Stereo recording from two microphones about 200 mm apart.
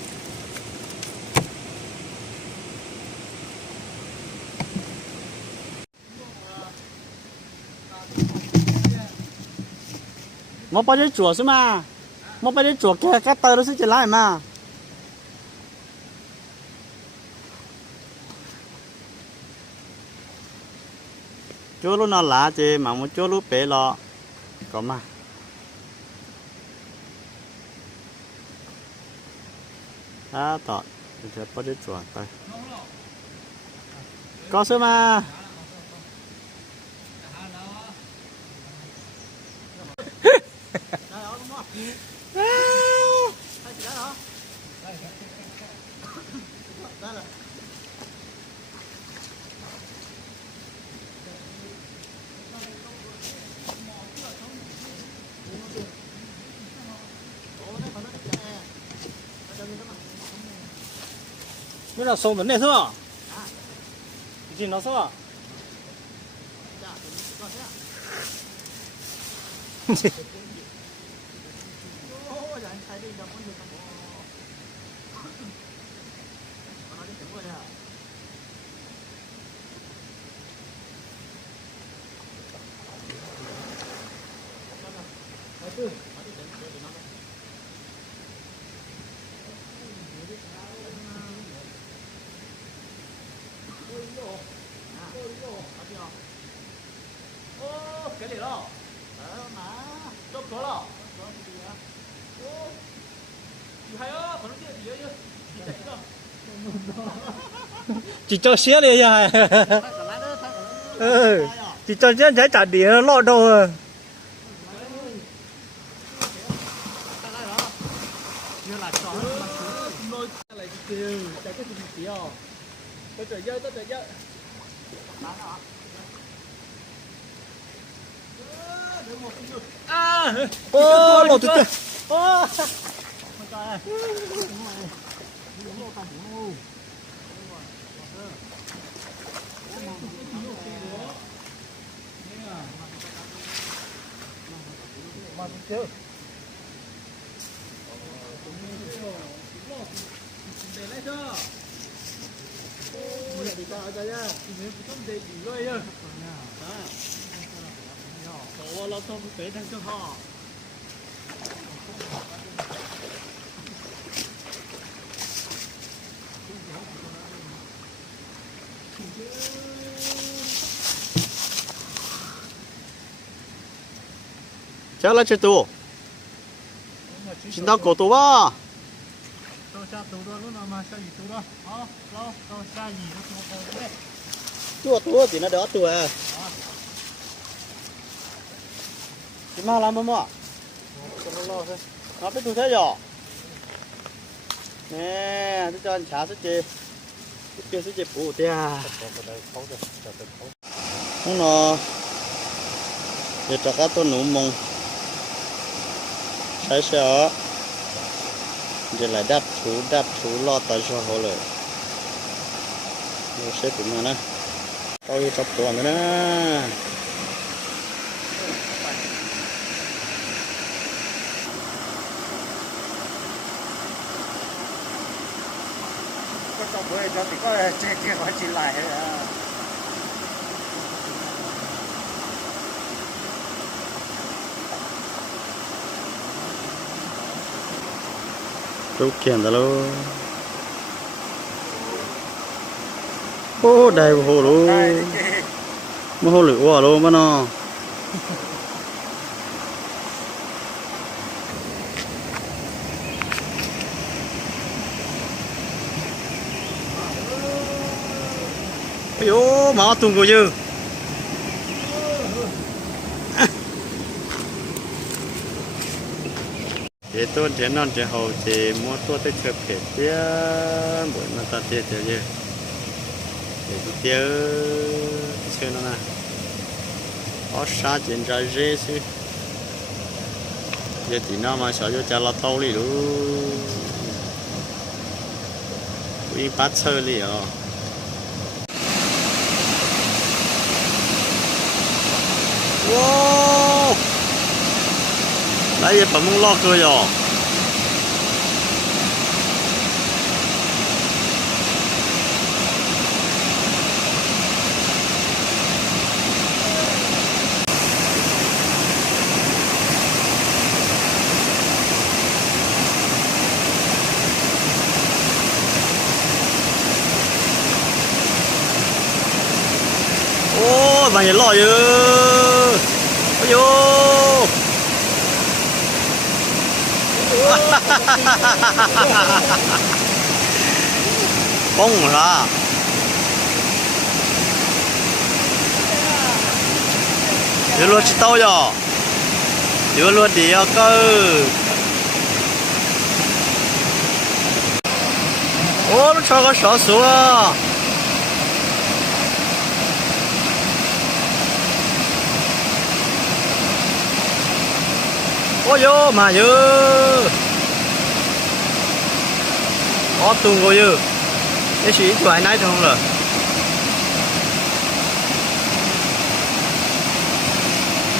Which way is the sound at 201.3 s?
Centre (ahead or behind).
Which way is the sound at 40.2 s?
15° right (ahead or behind).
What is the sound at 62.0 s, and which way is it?
Speech, 25° right (ahead or behind).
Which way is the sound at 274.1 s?
5° left (ahead or behind).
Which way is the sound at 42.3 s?
50° right (ahead or behind).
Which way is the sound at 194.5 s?
30° right (ahead or behind).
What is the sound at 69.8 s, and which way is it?
Speech, 20° right (ahead or behind).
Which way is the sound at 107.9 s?
25° right (ahead or behind).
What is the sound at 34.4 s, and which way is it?
Speech, 15° right (ahead or behind).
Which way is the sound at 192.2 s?
10° right (ahead or behind).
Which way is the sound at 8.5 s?
45° left (ahead or behind).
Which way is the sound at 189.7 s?
10° right (ahead or behind).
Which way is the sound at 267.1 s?
10° left (ahead or behind).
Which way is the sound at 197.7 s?
5° right (ahead or behind).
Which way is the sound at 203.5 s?
Centre (ahead or behind).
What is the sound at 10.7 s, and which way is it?
Speech, 20° right (ahead or behind).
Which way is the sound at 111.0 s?
15° right (ahead or behind).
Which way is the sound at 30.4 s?
10° right (ahead or behind).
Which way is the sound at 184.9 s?
20° left (ahead or behind).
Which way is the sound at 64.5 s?
30° right (ahead or behind).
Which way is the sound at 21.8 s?
10° right (ahead or behind).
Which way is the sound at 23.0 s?
10° right (ahead or behind).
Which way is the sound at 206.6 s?
Centre (ahead or behind).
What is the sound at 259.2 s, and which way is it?
Speech, centre (ahead or behind).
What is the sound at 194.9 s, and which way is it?
Speech, 10° right (ahead or behind).